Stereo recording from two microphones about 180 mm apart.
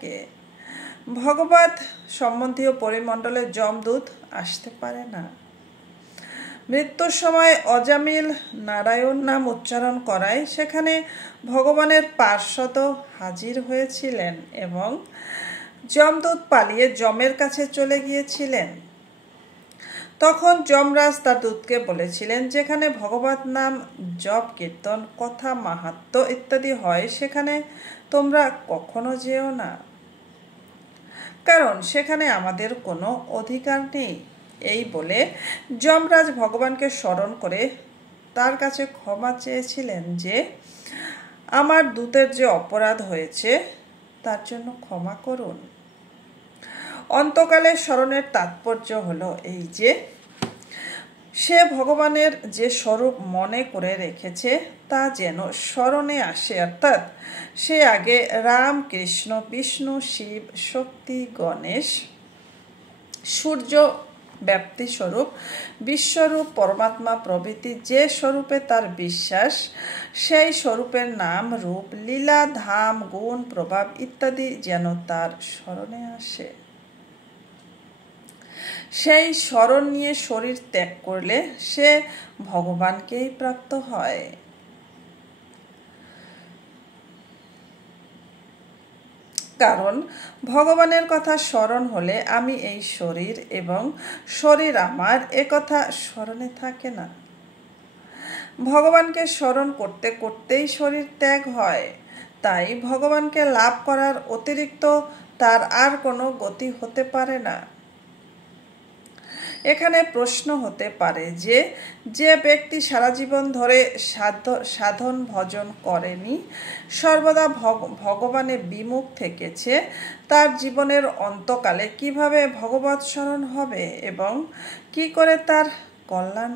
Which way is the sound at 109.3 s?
15° left (ahead or behind).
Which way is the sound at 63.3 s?
20° left (ahead or behind).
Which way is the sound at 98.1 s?
15° left (ahead or behind).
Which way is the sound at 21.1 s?
15° left (ahead or behind).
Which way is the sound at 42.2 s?
15° left (ahead or behind).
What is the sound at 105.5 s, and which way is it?
A woman's voice, 15° left (ahead or behind).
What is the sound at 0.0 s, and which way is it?
A man's voice, 15° left (ahead or behind).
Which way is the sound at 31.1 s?
15° left (ahead or behind).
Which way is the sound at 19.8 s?
15° left (ahead or behind).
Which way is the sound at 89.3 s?
20° left (ahead or behind).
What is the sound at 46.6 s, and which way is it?
A woman's voice, 15° left (ahead or behind).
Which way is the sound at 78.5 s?
20° left (ahead or behind).